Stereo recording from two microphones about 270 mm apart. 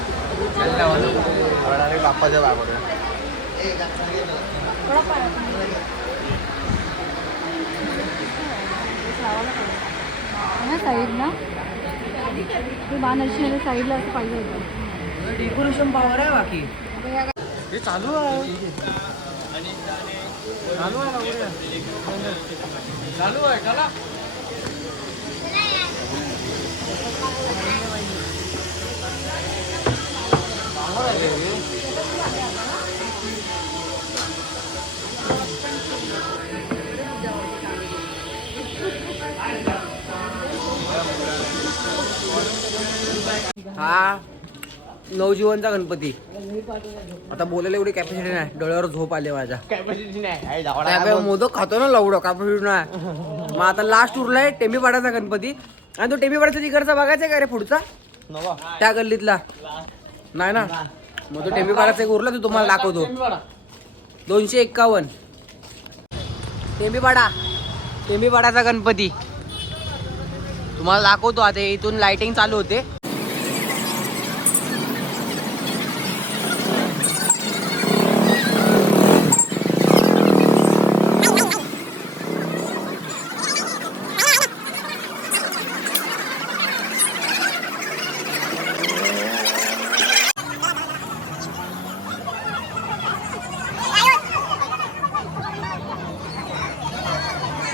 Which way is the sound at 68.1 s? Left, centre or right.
Centre.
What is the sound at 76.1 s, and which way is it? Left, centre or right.
Vehicle, centre.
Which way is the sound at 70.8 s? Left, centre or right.
Centre.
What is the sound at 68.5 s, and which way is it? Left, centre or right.
Speech, centre.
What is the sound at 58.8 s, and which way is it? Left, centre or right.
A man's voice, centre.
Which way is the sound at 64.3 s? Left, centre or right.
Centre.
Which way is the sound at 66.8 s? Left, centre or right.
Centre.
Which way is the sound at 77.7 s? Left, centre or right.
Centre.